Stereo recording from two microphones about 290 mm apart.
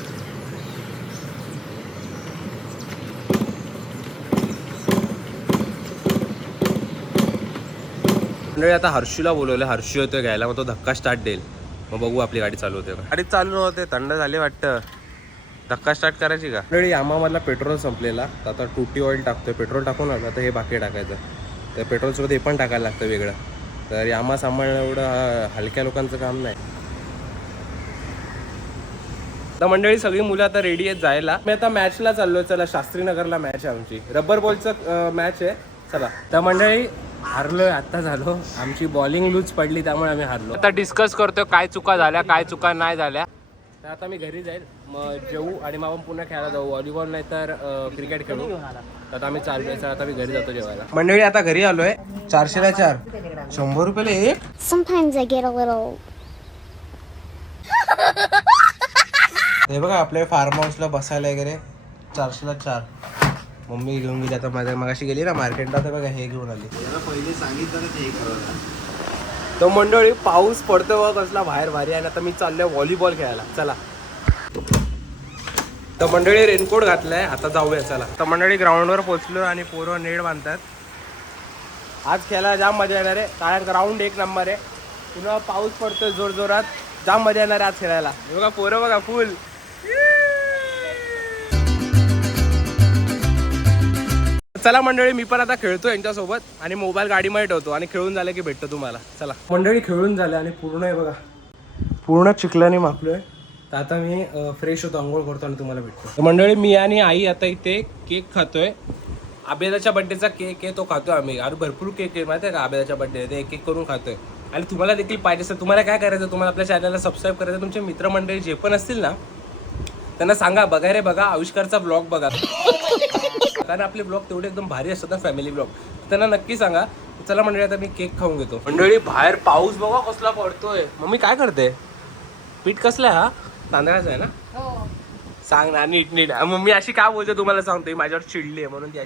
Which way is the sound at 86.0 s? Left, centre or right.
Centre.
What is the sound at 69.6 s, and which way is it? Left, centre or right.
Speech, centre.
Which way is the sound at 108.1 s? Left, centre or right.
Right.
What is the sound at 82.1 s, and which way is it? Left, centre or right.
Speech, centre.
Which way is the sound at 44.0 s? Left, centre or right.
Centre.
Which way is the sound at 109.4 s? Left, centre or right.
Centre.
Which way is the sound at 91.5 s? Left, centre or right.
Centre.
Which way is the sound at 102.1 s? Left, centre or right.
Centre.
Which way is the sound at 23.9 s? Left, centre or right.
Centre.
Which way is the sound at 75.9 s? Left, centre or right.
Centre.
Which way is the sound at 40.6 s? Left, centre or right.
Centre.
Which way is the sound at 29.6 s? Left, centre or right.
Centre.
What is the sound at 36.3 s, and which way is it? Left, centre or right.
Speech, centre.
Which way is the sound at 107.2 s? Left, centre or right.
Centre.